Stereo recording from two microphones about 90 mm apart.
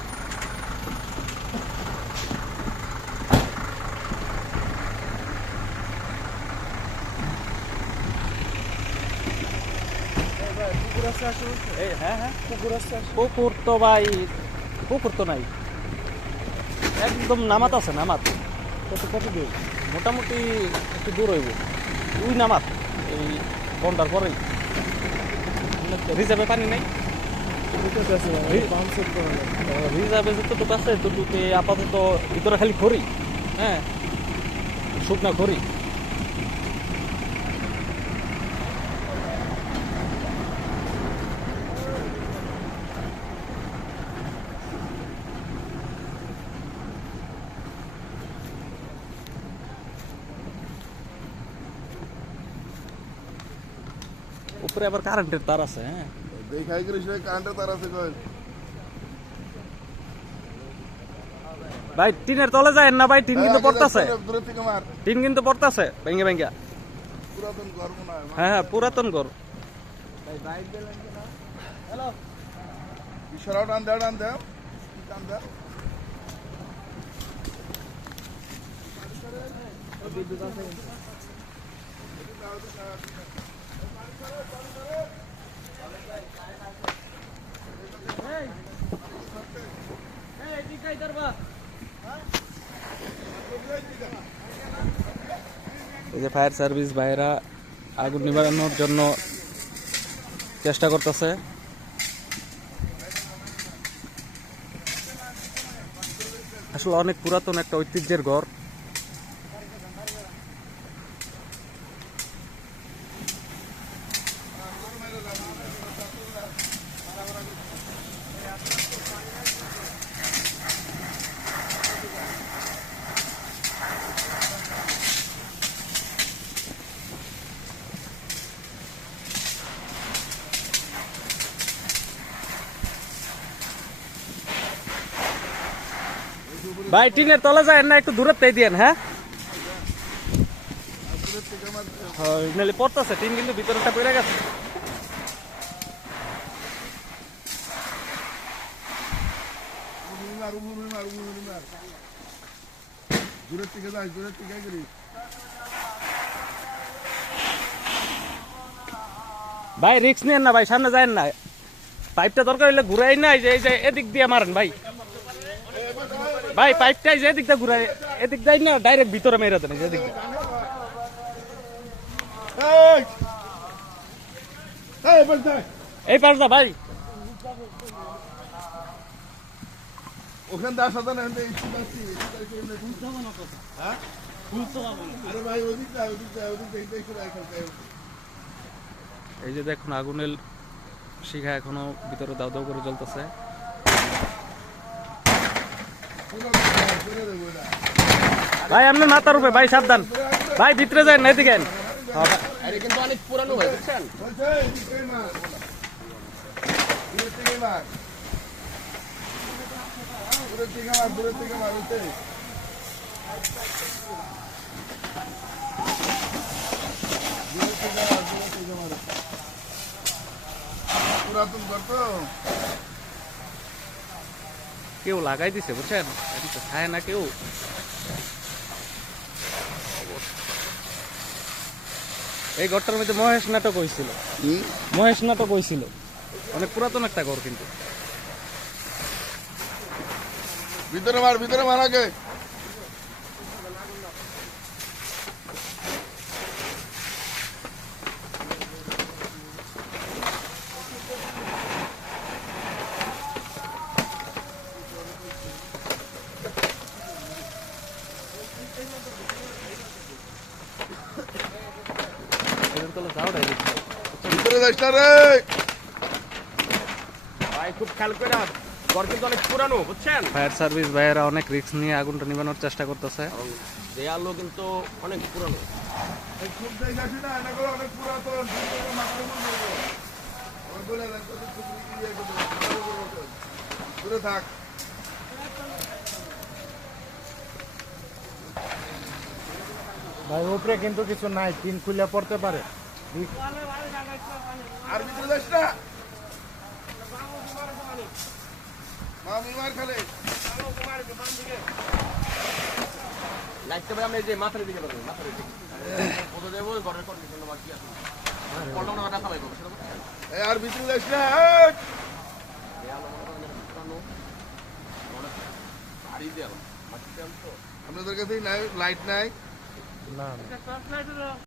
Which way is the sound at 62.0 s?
30° right (ahead or behind).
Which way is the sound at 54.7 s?
45° right (ahead or behind).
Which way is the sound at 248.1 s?
30° left (ahead or behind).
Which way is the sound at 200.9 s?
Centre (ahead or behind).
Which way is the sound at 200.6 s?
25° right (ahead or behind).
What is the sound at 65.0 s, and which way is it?
Speech, 25° right (ahead or behind).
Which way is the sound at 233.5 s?
35° right (ahead or behind).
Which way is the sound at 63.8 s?
25° right (ahead or behind).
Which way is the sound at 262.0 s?
25° left (ahead or behind).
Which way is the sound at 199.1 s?
20° right (ahead or behind).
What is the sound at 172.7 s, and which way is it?
Speech, 65° right (ahead or behind).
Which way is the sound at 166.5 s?
Centre (ahead or behind).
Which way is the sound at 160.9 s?
30° right (ahead or behind).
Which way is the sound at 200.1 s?
25° left (ahead or behind).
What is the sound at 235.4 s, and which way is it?
Speech, 65° right (ahead or behind).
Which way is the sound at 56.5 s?
60° right (ahead or behind).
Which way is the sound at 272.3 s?
15° right (ahead or behind).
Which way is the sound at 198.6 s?
40° right (ahead or behind).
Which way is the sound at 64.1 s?
60° right (ahead or behind).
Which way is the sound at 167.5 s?
35° right (ahead or behind).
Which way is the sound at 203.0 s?
60° right (ahead or behind).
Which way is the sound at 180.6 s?
20° right (ahead or behind).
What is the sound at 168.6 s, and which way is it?
Speech, 90° right.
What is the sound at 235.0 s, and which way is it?
Speech, 85° right.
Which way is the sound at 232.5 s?
Centre (ahead or behind).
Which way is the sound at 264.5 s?
Centre (ahead or behind).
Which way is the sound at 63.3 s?
45° right (ahead or behind).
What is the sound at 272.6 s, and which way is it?
Speech, centre (ahead or behind).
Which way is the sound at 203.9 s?
40° right (ahead or behind).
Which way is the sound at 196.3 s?
Centre (ahead or behind).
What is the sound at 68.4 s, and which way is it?
Speech, 25° right (ahead or behind).